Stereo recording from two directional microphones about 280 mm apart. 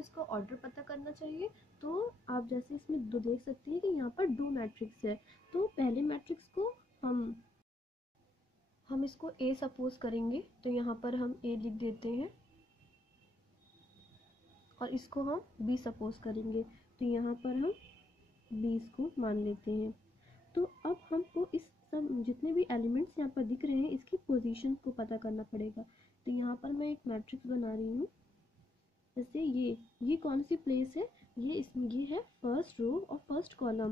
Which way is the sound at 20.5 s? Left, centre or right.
Centre.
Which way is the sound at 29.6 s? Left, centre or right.
Centre.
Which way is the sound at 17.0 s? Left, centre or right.
Centre.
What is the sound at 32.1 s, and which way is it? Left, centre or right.
Speech, centre.